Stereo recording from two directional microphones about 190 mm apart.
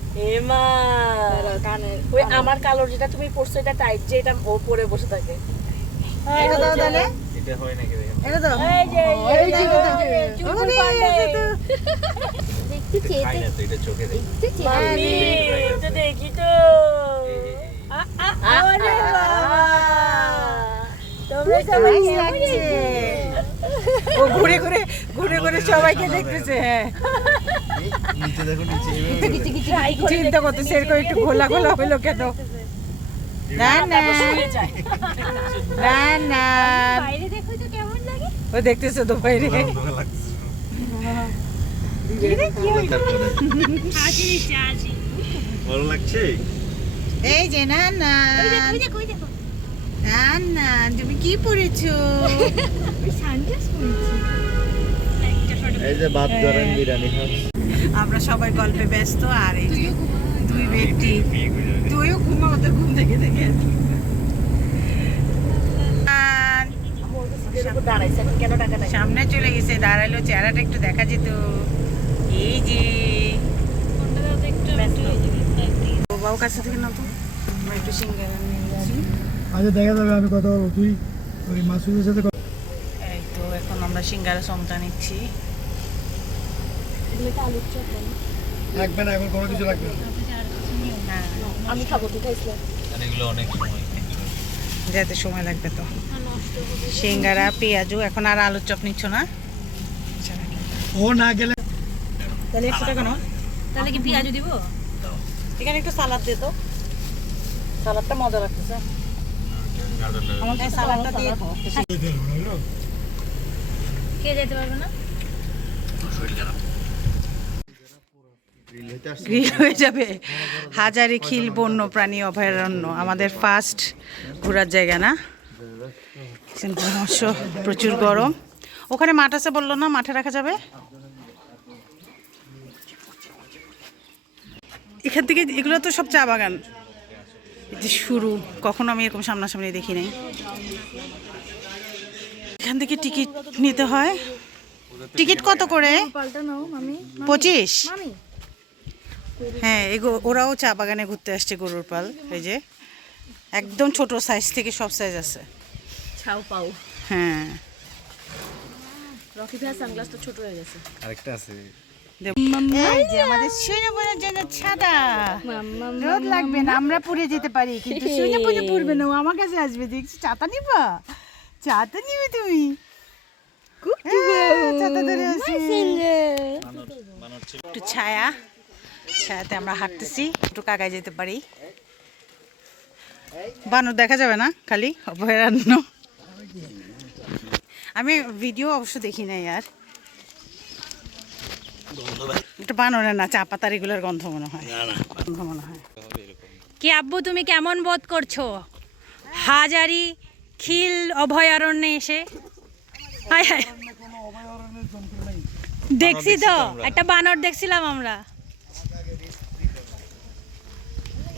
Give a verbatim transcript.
এমা কানে ওই আমার কালো যেটা তুমি পরছো এটা টাইট যে এটা ও পরে বসে থাকে এটা দাও তাহলে এটা হয় নাকি এটা দাও এই যে এই যে চুল পান্ডে দেখি চেতে এটা চোখে দেখি মামি এটা দেখি তো আরে বাবা তোমরা সবাই লাগছে ও ঘুরে ঘুরে ঘুরে ঘুরে সবাইকে দেখতেছে হ্যাঁ নিচে দেখো নিচে কিছু কিছু ট্রাই করে চিন্তা করতে শেয়ার করে একটু খোলা খোলা হলো কেন না না না না বাইরে দেখো তো কেমন লাগে ও দেখতেছে তো বাইরে কি হইলো আজি আজি ভালো লাগছে এই যে না না কই দেখো কই দেখো না না তুমি কি পরেছো আমি সানগ্লাস পরেছি এই যে ভাত গরম বিরিয়ানি খাচ্ছি আমরা সবাই গল্পে ব্যস্ত আর এই যে দুই ব্যক্তি তুইও ঘুমা ওদের ঘুম থেকে থেকে সামনে চলে গেছে দাঁড়াইলো চেহারাটা একটু দেখা যেত এই যে বাবু কাছে থেকে না তো আমরা একটু সিঙ্গারা নিয়েছি আচ্ছা দেখা যাবে আমি কথা বলবো তুই ওই মাসুদের সাথে এই তো এখন আমরা সিঙ্গারা সমতা নিচ্ছি এটা আলুর চপ লাগবে না এখন কোনো কিছু লাগবে না আমি খাবো তুই খাইছিস আর এগুলো অনেক সময় যেতে সময় লাগবে তো সিঙ্গারা পেঁয়াজু এখন আর আলুর চপ নিচ্ছ না ও না গেলে তাহলে একশো টাকা নাও তাহলে কি পেঁয়াজু দিব এখানে একটু সালাদ দে তো সালাদটা মজা লাগতেছে আমাকে সালাদটা দিয়ে দাও কে যেতে পারবে না শরীর খারাপ গ্রিল হয়ে যাবে হাজারি খিল বন্য প্রাণী অভয়ারণ্য আমাদের ফার্স্ট ঘোরার জায়গা না পরামর্শ প্রচুর গরম ওখানে মাঠ আছে বললো না মাঠে রাখা যাবে এখান থেকে এগুলো তো সব চা বাগান শুরু কখনো আমি এরকম সামনাসামনি দেখি নাই এখান থেকে টিকিট নিতে হয় টিকিট কত করে পঁচিশ হ্যাঁ এগো ওরাও চা বাগানে ঘুরতে আসছে গরুর পাল এই যে একদম ছোট সাইজ থেকে সব সাইজ আছে ছাও পাও হ্যাঁ রকি ভাই সানগ্লাস তো ছোট হয়ে গেছে আরেকটা আছে এই যে আমাদের সুইনপুরের জন্য ছাতা রোদ লাগবে না আমরা পুড়ে যেতে পারি কিন্তু সুইনপুরে পুড়বে না ও আমার কাছে আসবে দেখছি ছাতা নিবা ছাতা নিবে তুমি ছাতা ধরে আসি একটু ছায়া ছায়াতে আমরা হাঁটতেছি একটু কাকায় যেতে পারি বানর দেখা যাবে না খালি অভয়ারণ্য আমি ভিডিও অবশ্য দেখি নাই আর একটু বানরের না চা পাতার এগুলোর গন্ধ মনে হয় গন্ধ মনে হয় কি আব্বু তুমি কেমন বোধ করছো হাজারি খিল অভয়ারণ্যে এসে হাই হাই দেখছি তো একটা বানর দেখছিলাম আমরা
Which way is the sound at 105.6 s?
40° right (ahead or behind).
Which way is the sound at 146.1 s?
25° left (ahead or behind).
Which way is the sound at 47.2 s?
20° right (ahead or behind).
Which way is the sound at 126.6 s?
5° right (ahead or behind).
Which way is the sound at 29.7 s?
5° left (ahead or behind).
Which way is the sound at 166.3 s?
10° left (ahead or behind).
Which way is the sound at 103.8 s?
70° left (ahead or behind).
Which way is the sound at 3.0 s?
50° right (ahead or behind).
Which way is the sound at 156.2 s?
45° right (ahead or behind).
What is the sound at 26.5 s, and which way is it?
Speech, centre (ahead or behind).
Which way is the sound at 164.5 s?
30° left (ahead or behind).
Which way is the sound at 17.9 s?
25° left (ahead or behind).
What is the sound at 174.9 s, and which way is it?
A child's voice, 20° left (ahead or behind).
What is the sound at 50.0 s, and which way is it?
Speech, 25° right (ahead or behind).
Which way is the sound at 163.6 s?
20° left (ahead or behind).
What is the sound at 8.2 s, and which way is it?
Speech, 20° left (ahead or behind).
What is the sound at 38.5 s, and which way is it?
Speech, centre (ahead or behind).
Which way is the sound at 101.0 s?
20° right (ahead or behind).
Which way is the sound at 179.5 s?
15° right (ahead or behind).